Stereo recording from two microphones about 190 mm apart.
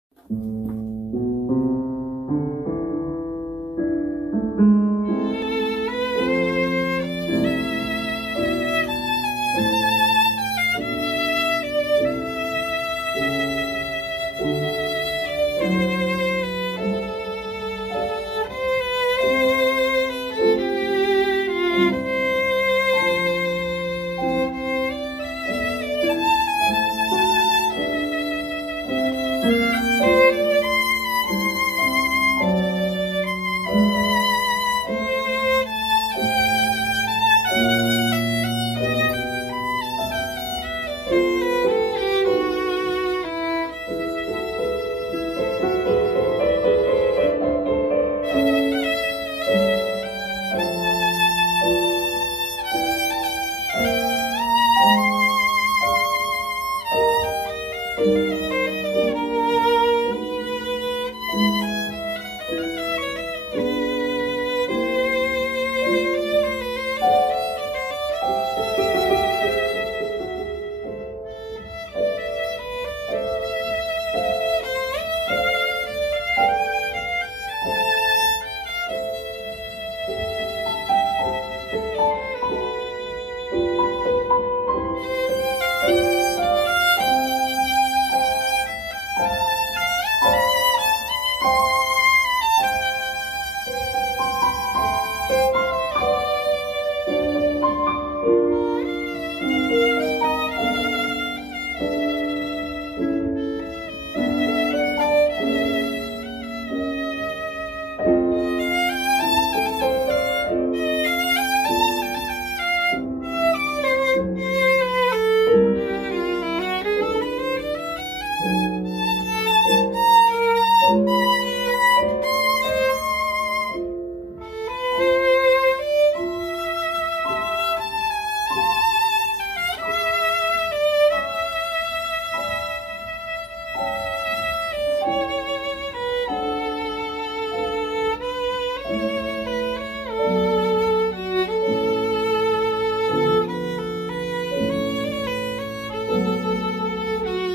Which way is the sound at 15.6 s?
5° left (ahead or behind).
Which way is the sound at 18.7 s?
5° left (ahead or behind).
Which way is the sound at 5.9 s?
5° left (ahead or behind).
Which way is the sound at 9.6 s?
Centre (ahead or behind).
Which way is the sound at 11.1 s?
5° left (ahead or behind).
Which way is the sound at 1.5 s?
35° left (ahead or behind).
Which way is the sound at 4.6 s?
30° left (ahead or behind).